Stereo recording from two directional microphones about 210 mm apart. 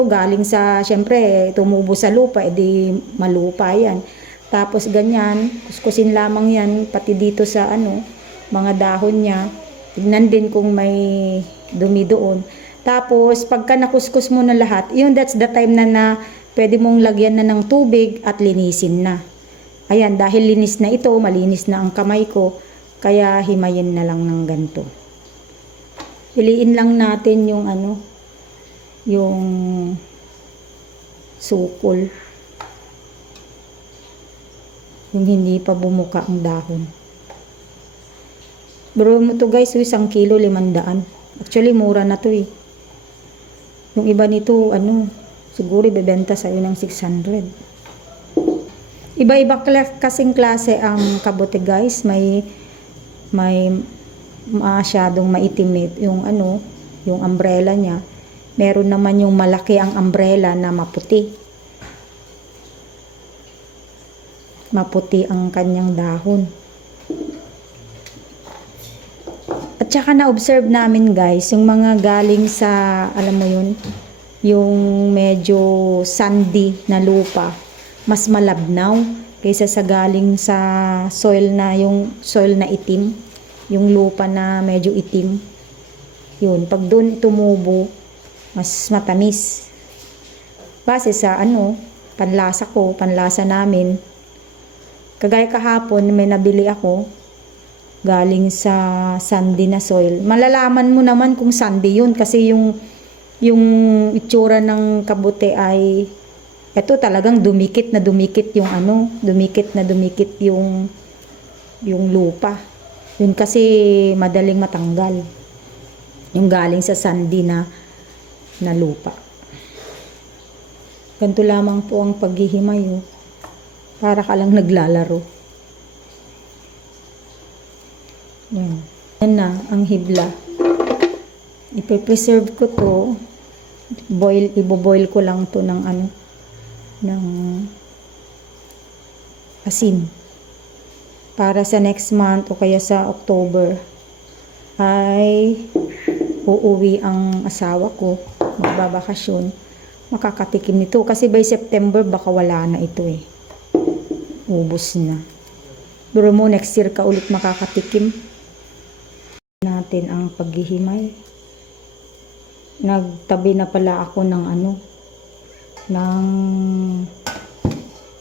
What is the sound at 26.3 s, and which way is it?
Speech, 50° right (ahead or behind).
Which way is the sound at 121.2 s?
45° right (ahead or behind).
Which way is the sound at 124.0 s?
40° right (ahead or behind).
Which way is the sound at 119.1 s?
50° right (ahead or behind).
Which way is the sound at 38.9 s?
50° right (ahead or behind).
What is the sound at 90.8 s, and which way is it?
Speech, 50° right (ahead or behind).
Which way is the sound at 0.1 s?
50° right (ahead or behind).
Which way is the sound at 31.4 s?
50° right (ahead or behind).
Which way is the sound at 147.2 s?
50° right (ahead or behind).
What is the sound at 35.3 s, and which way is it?
Speech, 50° right (ahead or behind).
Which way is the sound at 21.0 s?
50° right (ahead or behind).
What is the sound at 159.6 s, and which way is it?
Speech, 50° left (ahead or behind).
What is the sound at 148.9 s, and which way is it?
A woman's voice, 50° right (ahead or behind).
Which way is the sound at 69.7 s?
50° right (ahead or behind).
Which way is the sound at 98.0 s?
45° right (ahead or behind).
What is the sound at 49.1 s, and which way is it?
A woman's voice, 50° right (ahead or behind).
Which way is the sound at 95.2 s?
50° right (ahead or behind).